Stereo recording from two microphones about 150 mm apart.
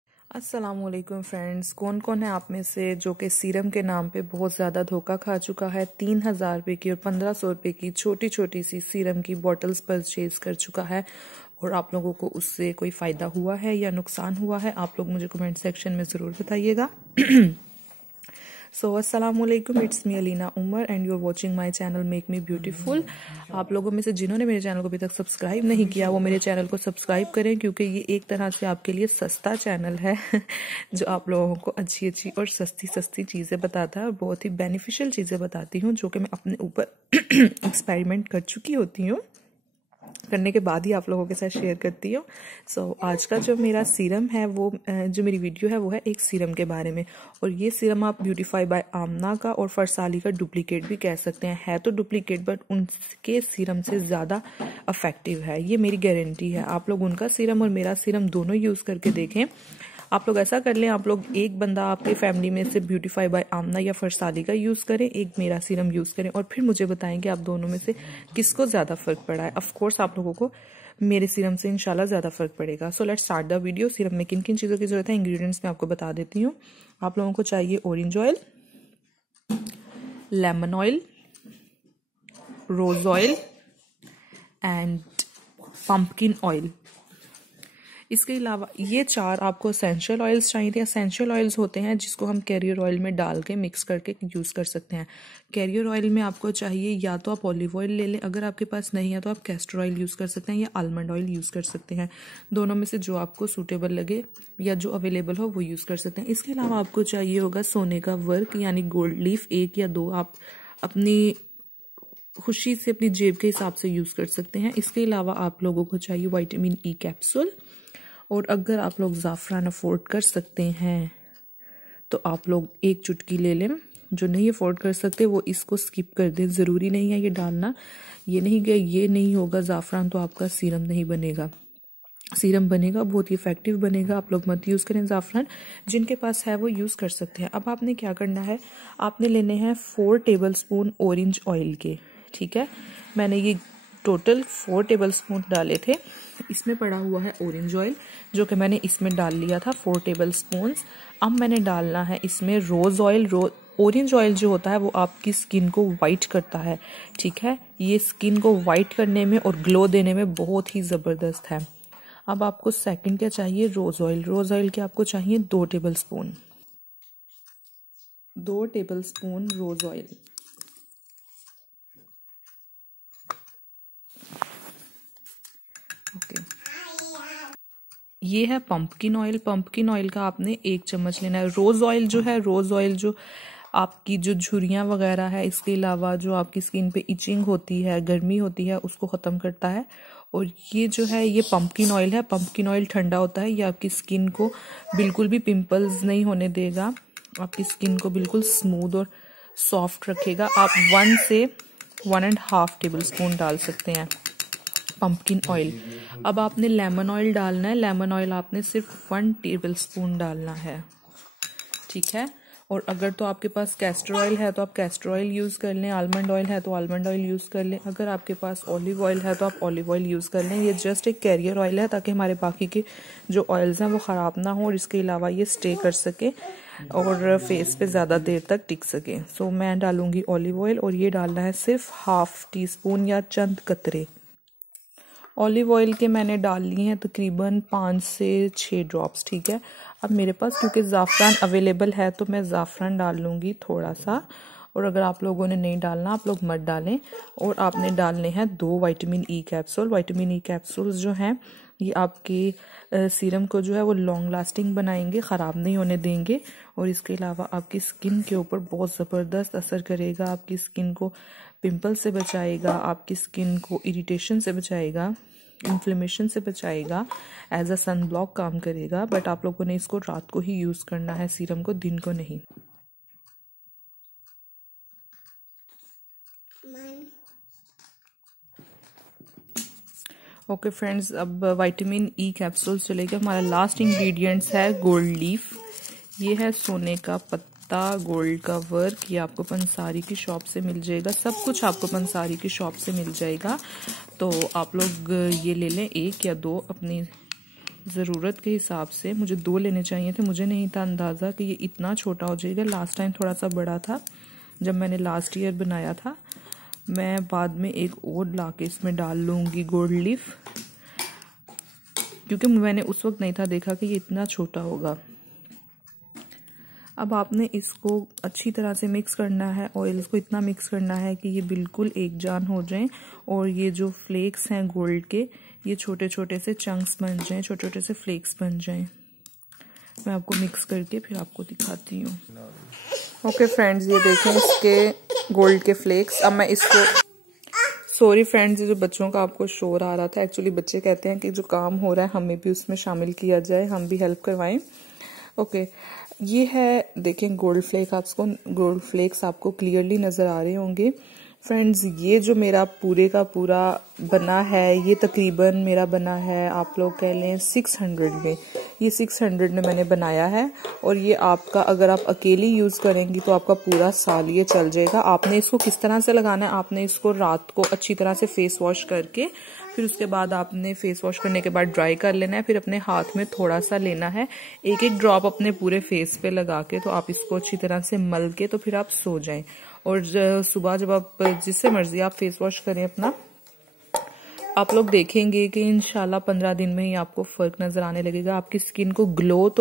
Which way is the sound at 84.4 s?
20° right (ahead or behind).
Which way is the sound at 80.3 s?
5° right (ahead or behind).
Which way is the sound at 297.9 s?
5° right (ahead or behind).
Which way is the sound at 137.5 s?
Centre (ahead or behind).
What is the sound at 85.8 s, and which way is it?
A woman's voice, 15° right (ahead or behind).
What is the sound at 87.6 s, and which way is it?
A woman's voice, 10° right (ahead or behind).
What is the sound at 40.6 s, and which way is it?
A woman's voice, 15° right (ahead or behind).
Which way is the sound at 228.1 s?
5° right (ahead or behind).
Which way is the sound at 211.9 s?
Centre (ahead or behind).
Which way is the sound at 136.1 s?
Centre (ahead or behind).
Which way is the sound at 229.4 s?
5° left (ahead or behind).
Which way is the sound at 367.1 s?
10° right (ahead or behind).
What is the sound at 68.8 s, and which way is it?
A woman's voice, 10° right (ahead or behind).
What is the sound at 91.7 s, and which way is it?
Speech, centre (ahead or behind).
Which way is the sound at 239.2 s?
15° left (ahead or behind).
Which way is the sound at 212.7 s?
10° left (ahead or behind).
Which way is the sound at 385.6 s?
10° right (ahead or behind).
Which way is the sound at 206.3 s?
5° right (ahead or behind).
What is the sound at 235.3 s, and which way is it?
Speech, 5° left (ahead or behind).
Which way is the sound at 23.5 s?
Centre (ahead or behind).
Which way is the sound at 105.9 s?
15° right (ahead or behind).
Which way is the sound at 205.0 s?
Centre (ahead or behind).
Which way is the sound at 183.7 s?
Centre (ahead or behind).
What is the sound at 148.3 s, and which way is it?
Speech, 5° right (ahead or behind).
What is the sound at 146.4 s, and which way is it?
A woman's voice, 15° right (ahead or behind).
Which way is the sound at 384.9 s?
40° left (ahead or behind).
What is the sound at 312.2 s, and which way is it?
Speech, 5° right (ahead or behind).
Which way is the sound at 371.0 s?
5° right (ahead or behind).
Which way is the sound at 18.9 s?
15° right (ahead or behind).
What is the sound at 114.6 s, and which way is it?
Speech, centre (ahead or behind).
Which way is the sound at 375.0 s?
Centre (ahead or behind).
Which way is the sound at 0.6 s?
10° right (ahead or behind).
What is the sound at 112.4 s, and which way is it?
Speech, 10° right (ahead or behind).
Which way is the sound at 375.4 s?
10° right (ahead or behind).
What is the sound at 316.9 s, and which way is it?
Speech, 15° right (ahead or behind).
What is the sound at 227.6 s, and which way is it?
Speech, 10° left (ahead or behind).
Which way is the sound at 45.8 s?
10° right (ahead or behind).